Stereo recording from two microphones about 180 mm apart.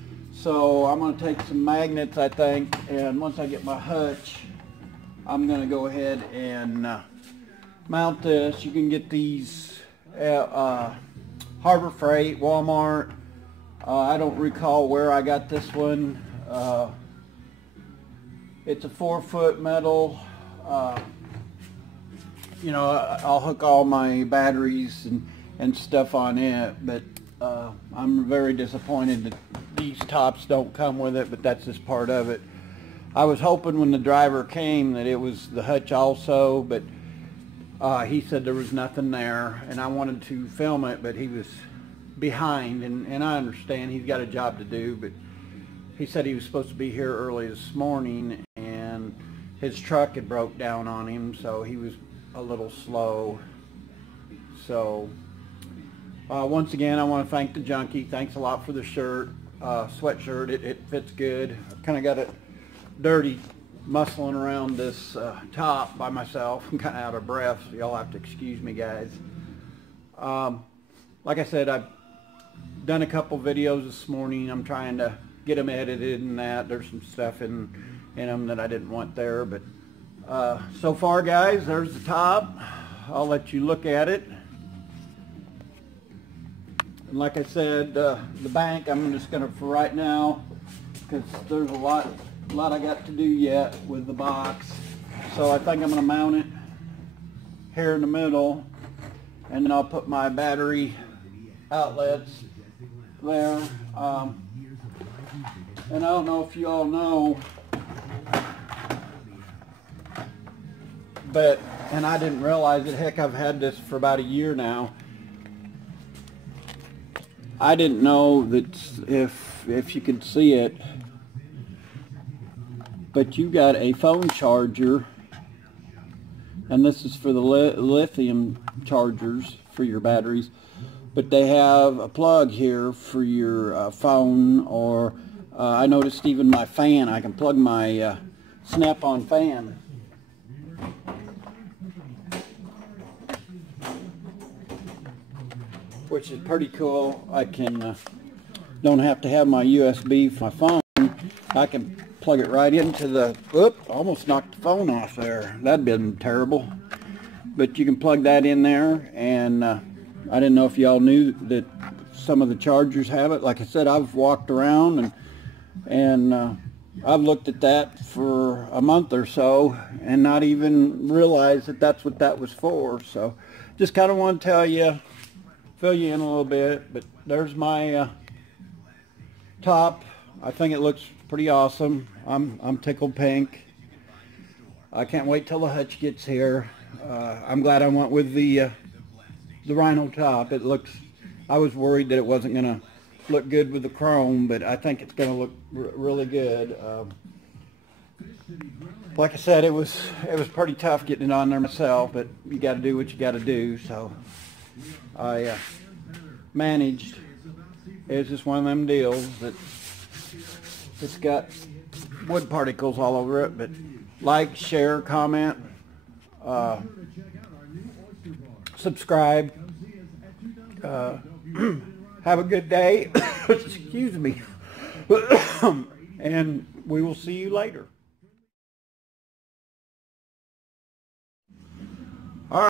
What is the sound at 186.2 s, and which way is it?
Speech, 65° left (ahead or behind).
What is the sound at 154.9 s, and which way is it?
Speech, 55° left (ahead or behind).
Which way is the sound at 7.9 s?
5° left (ahead or behind).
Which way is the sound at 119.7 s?
80° left.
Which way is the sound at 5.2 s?
Centre (ahead or behind).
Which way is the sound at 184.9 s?
65° left (ahead or behind).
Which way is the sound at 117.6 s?
30° left (ahead or behind).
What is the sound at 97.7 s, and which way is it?
Speech, 20° left (ahead or behind).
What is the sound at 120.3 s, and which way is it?
Speech, 25° left (ahead or behind).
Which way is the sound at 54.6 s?
5° left (ahead or behind).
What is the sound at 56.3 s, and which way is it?
Speech, 5° left (ahead or behind).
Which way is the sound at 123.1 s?
25° left (ahead or behind).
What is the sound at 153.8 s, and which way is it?
Speech, 35° left (ahead or behind).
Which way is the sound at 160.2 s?
35° left (ahead or behind).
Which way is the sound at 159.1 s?
75° left (ahead or behind).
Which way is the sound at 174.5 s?
45° left (ahead or behind).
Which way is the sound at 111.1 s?
25° left (ahead or behind).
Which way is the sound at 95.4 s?
20° left (ahead or behind).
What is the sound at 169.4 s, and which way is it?
A man's voice, 70° left (ahead or behind).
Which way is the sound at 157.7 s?
60° left (ahead or behind).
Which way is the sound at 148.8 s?
35° left (ahead or behind).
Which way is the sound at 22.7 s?
20° left (ahead or behind).